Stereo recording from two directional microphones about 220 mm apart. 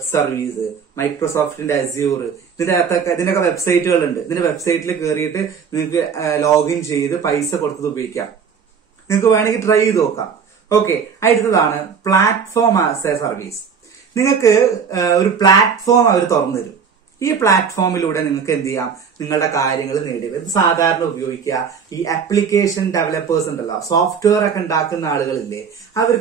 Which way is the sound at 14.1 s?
15° left (ahead or behind).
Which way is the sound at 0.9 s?
10° left (ahead or behind).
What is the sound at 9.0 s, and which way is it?
Speech, 15° left (ahead or behind).